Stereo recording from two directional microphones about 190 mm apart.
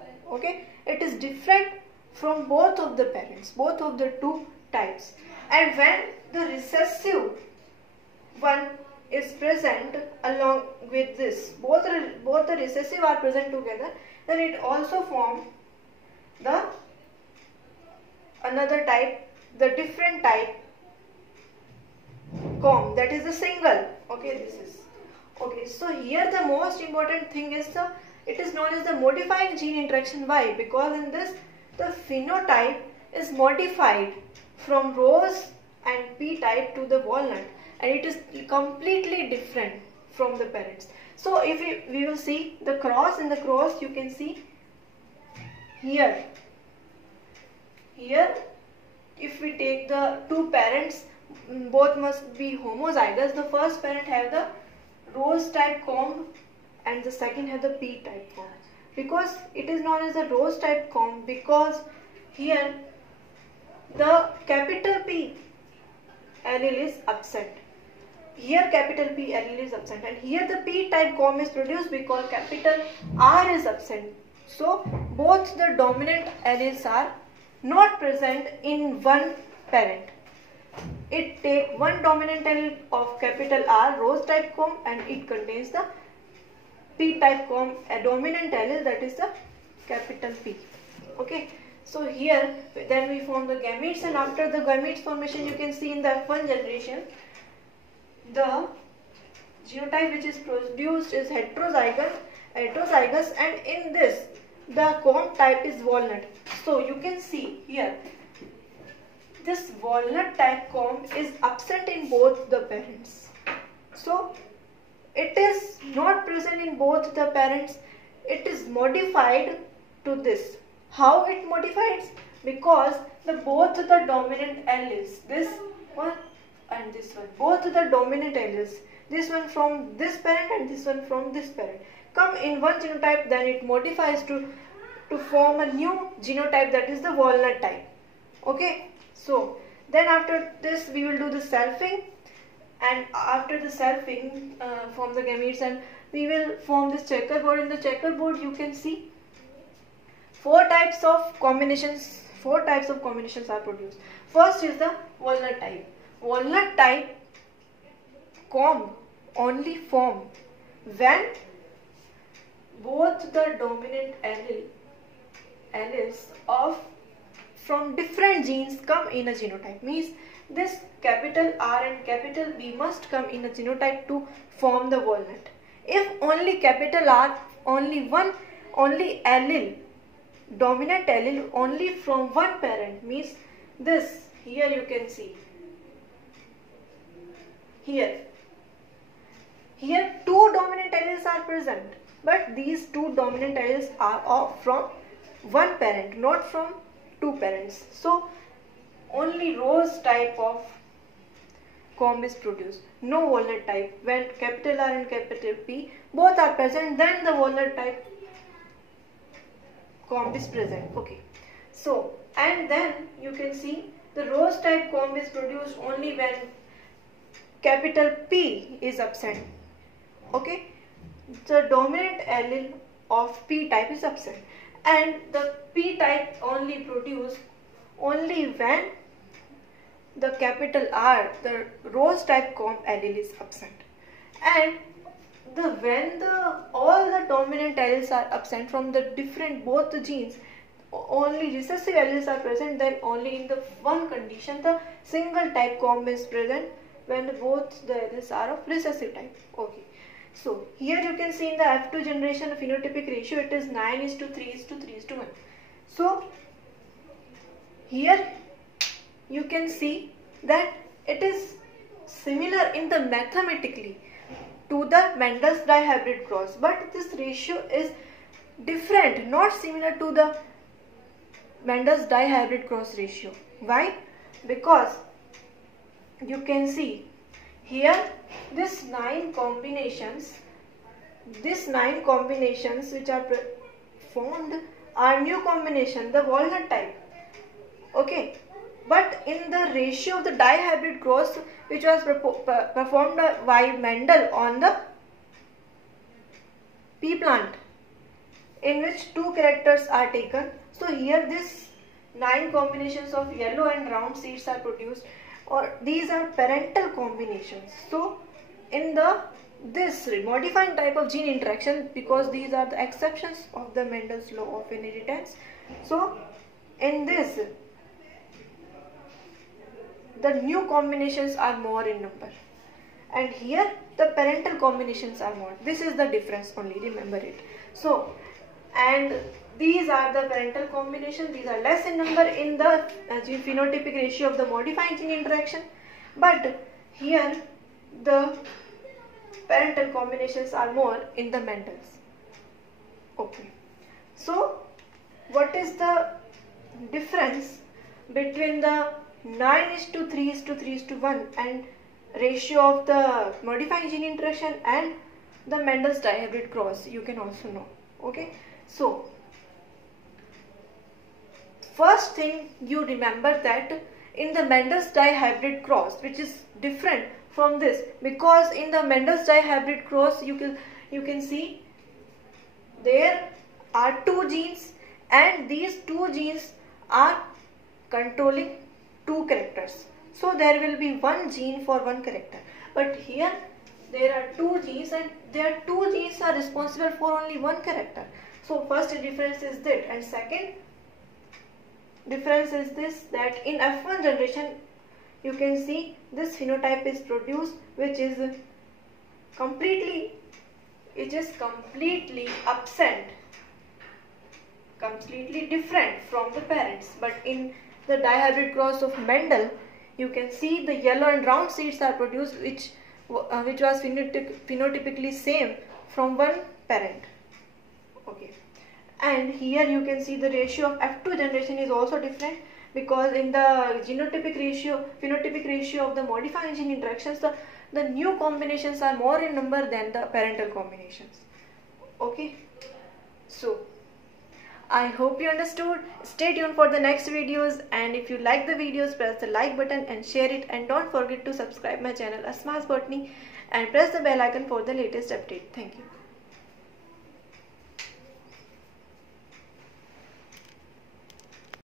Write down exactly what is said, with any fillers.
Okay, it is different from both of the parents, both of the two types. And when the recessive one is present along with this, both both the recessive are present together, then it also forms the another type, the different type comb, that is the single. Okay, this is okay. So here the most important thing is the it is known as the modifying gene interaction. Why? Because in this the phenotype is modified from rose and pea type to the walnut, and it is completely different from the parents. So if we, we will see the cross, in the cross you can see here, here if we take the two parents, both must be homozygous. The first parent have the rose type comb and the second have the pea type comb. Because it is known as the rose type comb, because here the capital P allele is absent. Here capital P allele is absent, and here the P type comb is produced because capital R is absent. So both the dominant alleles are not present in one parent. It takes one dominant allele of capital R, rose type comb, and it contains the P type comb, a dominant allele, that is the capital P. Okay. So here then we form the gametes, and after the gametes formation you can see in the F one generation the genotype which is produced is heterozygous, heterozygous and in this the comb type is walnut. So you can see here this walnut type comb is absent in both the parents. So it is not present in both the parents, it is modified to this. How it modifies? Because the both the dominant alleles, this one and this one, both the dominant alleles, this one from this parent and this one from this parent, come in one genotype, then it modifies to to form a new genotype, that is the walnut type. Okay, so then after this we will do the selfing, and after the selfing uh, form the gametes, and we will form this checkerboard. In the checkerboard you can see four types of combinations, four types of combinations are produced. First is the walnut type. Walnut type comb only form when both the dominant allele, alleles of from different genes come in a genotype. Means this capital R and capital B must come in a genotype to form the walnut. If only capital R, only one, only allele, dominant allele only from one parent, means this, here you can see, here, here two dominant alleles are present, but these two dominant alleles are of from one parent, not from two parents. So only rose type of comb is produced, no walnut type. When capital R and capital P both are present, then the walnut type comb is present. Okay, so and then you can see the rose type comb is produced only when capital P is absent. Okay, the dominant allele of P type is absent, and the P type only produced only when the capital R, the rose type comb allele is absent. And the when the all the dominant alleles are absent from the different both the genes, only recessive alleles are present, then only in the one condition the single type comb is present, when the both the alleles are of recessive type. Okay. So here you can see in the F two generation phenotypic ratio it is nine is to three is to three is to one. So here you can see that it is similar in the mathematically to the Mendel's dihybrid cross, but this ratio is different, not similar to the Mendel's dihybrid cross ratio. Why? Because you can see here this nine combinations, this nine combinations which are formed are new combination, the walnut type. Okay, but in the ratio of the dihybrid cross which was performed by Mendel on the pea plant, in which two characters are taken. So here this nine combinations of yellow and round seeds are produced, or these are parental combinations. So in the this modifying type of gene interaction, because these are the exceptions of the Mendel's law of inheritance, so in this the new combinations are more in number, and here the parental combinations are more. This is the difference only, remember it. So, and these are the parental combinations, these are less in number in the uh, phenotypic ratio of the modifying gene interaction, but here the parental combinations are more in the Mendel's. Okay, so what is the difference between the nine is to three is to three is to one and ratio of the modifying gene interaction and the Mendel's dihybrid cross? You can also know. Okay, so first thing you remember that in the Mendel's dihybrid cross, which is different from this, because in the Mendel's dihybrid cross you can you can see there are two genes, and these two genes are controlling two characters. So there will be one gene for one character, but here there are two genes and their two genes are responsible for only one character. So first difference is that, and second difference is this, that in F one generation you can see this phenotype is produced which is completely it is completely absent, completely different from the parents. But in the dihybrid cross of Mendel, you can see the yellow and round seeds are produced which uh, which was phenotyp phenotypically same from one parent. Okay, and here you can see the ratio of F two generation is also different, because in the genotypic ratio phenotypic ratio of the modifying gene interactions, the the new combinations are more in number than the parental combinations. Okay, so I hope you understood. Stay tuned for the next videos, and if you like the videos, press the like button and share it, and don't forget to subscribe my channel Asma's Botany and press the bell icon for the latest update. Thank you.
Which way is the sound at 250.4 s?
5° right (ahead or behind).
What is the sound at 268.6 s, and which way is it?
A woman's voice, 10° right (ahead or behind).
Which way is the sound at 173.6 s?
15° right (ahead or behind).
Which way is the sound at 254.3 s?
5° right (ahead or behind).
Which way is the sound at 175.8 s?
5° right (ahead or behind).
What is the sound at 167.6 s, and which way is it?
A woman's voice, 15° right (ahead or behind).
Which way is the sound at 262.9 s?
10° right (ahead or behind).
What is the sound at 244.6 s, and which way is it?
A woman's voice, centre (ahead or behind).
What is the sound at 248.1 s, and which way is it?
A woman's voice, centre (ahead or behind).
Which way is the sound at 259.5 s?
10° right (ahead or behind).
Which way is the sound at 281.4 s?
15° right (ahead or behind).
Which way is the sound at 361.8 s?
15° right (ahead or behind).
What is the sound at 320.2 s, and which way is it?
A woman's voice, 10° right (ahead or behind).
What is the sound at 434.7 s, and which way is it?
A woman's voice, 10° right (ahead or behind).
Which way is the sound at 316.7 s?
10° right (ahead or behind).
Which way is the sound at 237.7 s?
15° right (ahead or behind).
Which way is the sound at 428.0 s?
5° right (ahead or behind).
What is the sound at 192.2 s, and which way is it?
A woman's voice, 10° right (ahead or behind).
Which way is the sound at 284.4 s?
15° right (ahead or behind).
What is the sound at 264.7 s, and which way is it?
A woman's voice, 10° right (ahead or behind).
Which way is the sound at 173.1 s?
5° right (ahead or behind).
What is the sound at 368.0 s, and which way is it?
A woman's voice, 15° right (ahead or behind).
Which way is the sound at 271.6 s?
10° right (ahead or behind).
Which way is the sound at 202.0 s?
15° right (ahead or behind).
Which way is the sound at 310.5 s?
15° right (ahead or behind).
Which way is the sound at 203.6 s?
5° right (ahead or behind).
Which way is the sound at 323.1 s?
10° right (ahead or behind).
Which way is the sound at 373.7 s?
15° right (ahead or behind).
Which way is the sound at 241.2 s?
Centre (ahead or behind).